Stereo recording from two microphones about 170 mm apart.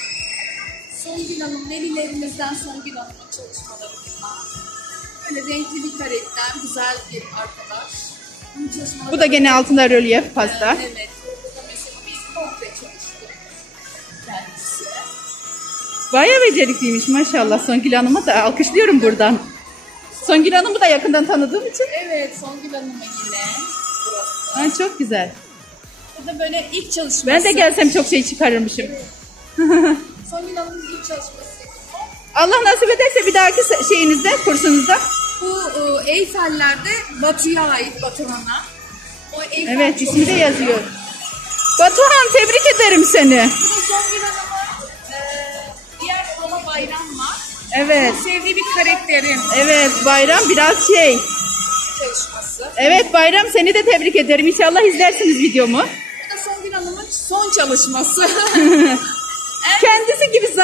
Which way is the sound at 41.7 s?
5° right (ahead or behind).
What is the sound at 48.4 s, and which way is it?
Speech, 90° right.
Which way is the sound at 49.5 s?
Centre (ahead or behind).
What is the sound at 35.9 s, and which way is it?
Speech, 60° right (ahead or behind).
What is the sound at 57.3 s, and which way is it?
Speech, 50° right (ahead or behind).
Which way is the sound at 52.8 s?
Centre (ahead or behind).